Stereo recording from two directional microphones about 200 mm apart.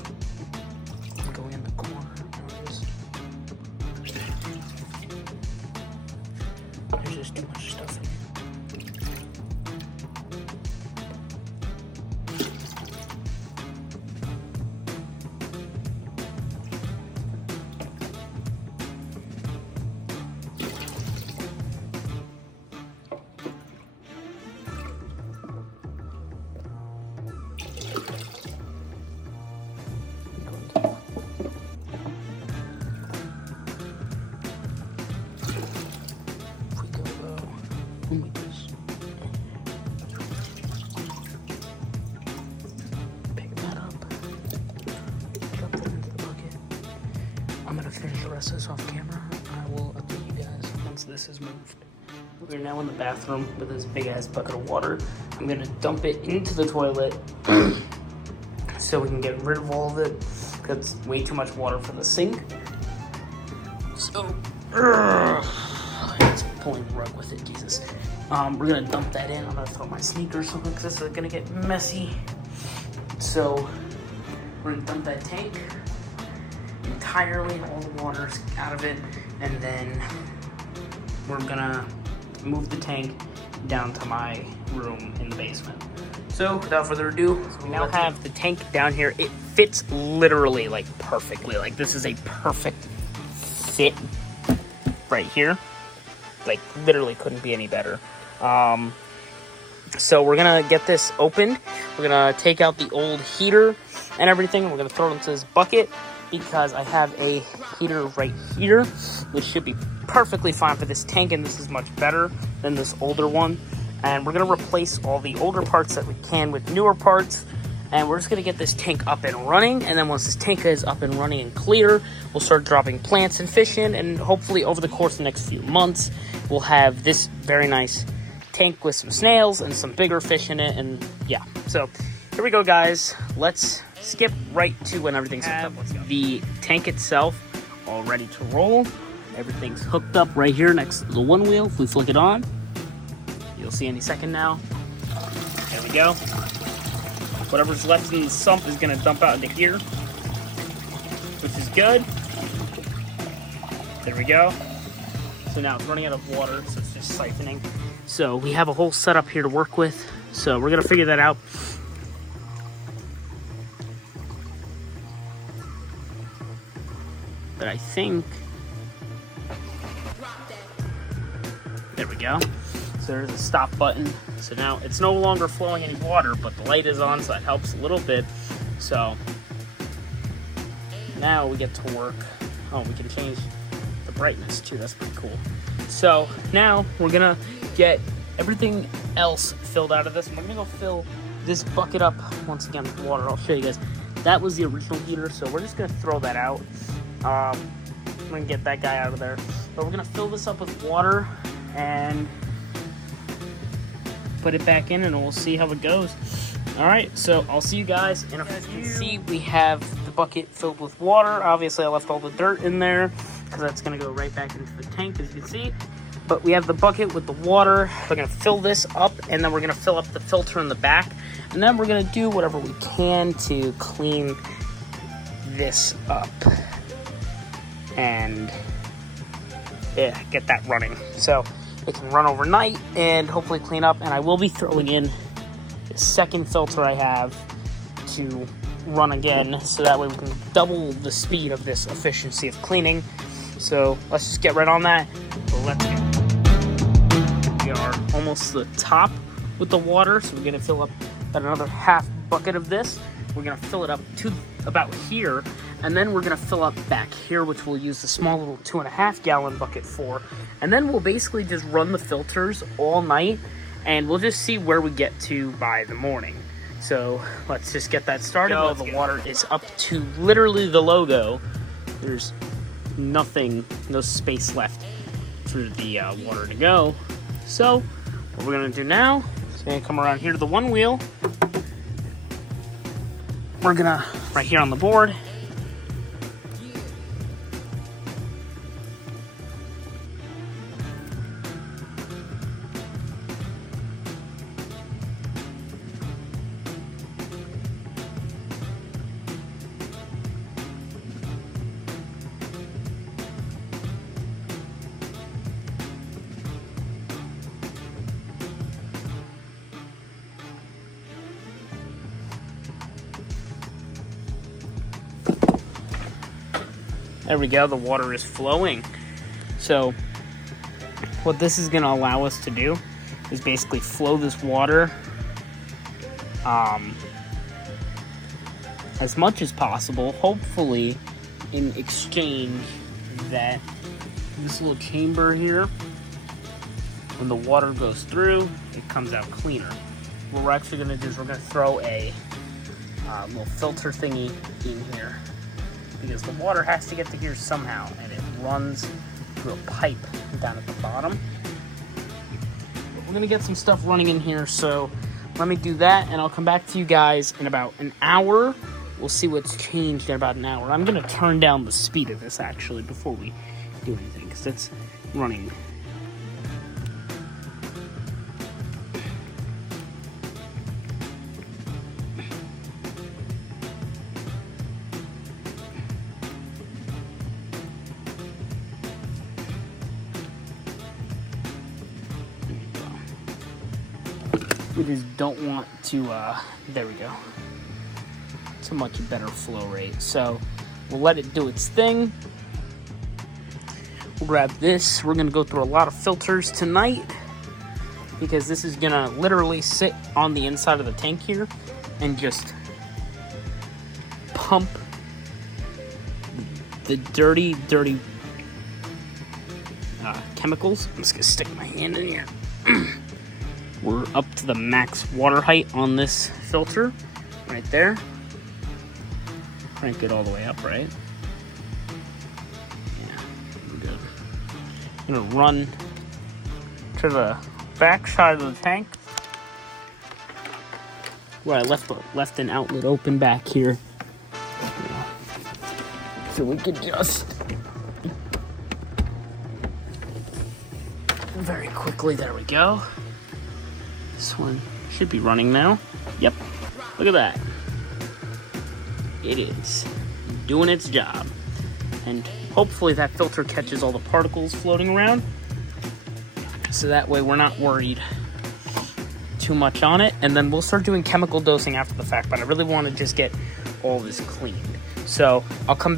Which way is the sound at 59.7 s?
15° right (ahead or behind).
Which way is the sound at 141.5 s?
25° right (ahead or behind).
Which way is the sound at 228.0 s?
15° right (ahead or behind).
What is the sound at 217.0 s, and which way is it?
Speech, centre (ahead or behind).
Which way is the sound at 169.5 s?
Centre (ahead or behind).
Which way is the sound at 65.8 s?
25° right (ahead or behind).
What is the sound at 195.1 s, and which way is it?
Speech, 15° right (ahead or behind).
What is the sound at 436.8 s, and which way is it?
Speech, 20° right (ahead or behind).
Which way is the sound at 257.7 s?
30° right (ahead or behind).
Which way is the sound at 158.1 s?
Centre (ahead or behind).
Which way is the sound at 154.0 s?
40° right (ahead or behind).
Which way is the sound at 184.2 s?
25° right (ahead or behind).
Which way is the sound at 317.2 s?
25° right (ahead or behind).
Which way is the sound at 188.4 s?
30° right (ahead or behind).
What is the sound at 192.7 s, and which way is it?
Speech, 20° right (ahead or behind).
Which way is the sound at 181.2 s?
25° right (ahead or behind).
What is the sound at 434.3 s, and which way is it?
Music, centre (ahead or behind).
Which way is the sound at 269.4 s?
25° right (ahead or behind).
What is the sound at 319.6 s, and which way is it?
Music, centre (ahead or behind).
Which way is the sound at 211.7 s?
10° right (ahead or behind).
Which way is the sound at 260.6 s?
15° left (ahead or behind).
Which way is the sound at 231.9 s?
20° right (ahead or behind).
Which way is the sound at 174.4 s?
30° right (ahead or behind).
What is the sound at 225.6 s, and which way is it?
Speech, 15° right (ahead or behind).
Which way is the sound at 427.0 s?
15° right (ahead or behind).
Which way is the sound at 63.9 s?
30° right (ahead or behind).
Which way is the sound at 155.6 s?
35° right (ahead or behind).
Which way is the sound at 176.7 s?
25° right (ahead or behind).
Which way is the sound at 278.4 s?
10° right (ahead or behind).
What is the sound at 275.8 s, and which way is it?
Speech, 35° right (ahead or behind).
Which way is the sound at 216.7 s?
15° right (ahead or behind).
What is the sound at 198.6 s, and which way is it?
Speech, 10° right (ahead or behind).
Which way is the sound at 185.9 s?
35° right (ahead or behind).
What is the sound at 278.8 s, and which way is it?
Speech, 20° right (ahead or behind).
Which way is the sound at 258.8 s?
10° right (ahead or behind).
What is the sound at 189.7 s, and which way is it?
Speech, 35° right (ahead or behind).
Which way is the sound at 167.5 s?
Centre (ahead or behind).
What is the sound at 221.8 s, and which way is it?
Speech, centre (ahead or behind).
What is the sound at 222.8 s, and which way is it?
Speech, 15° right (ahead or behind).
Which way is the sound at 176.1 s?
5° right (ahead or behind).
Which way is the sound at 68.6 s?
20° right (ahead or behind).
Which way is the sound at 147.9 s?
40° right (ahead or behind).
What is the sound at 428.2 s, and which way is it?
Speech, centre (ahead or behind).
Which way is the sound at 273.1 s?
35° right (ahead or behind).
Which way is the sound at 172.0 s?
5° right (ahead or behind).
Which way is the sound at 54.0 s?
15° right (ahead or behind).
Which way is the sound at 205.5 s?
40° right (ahead or behind).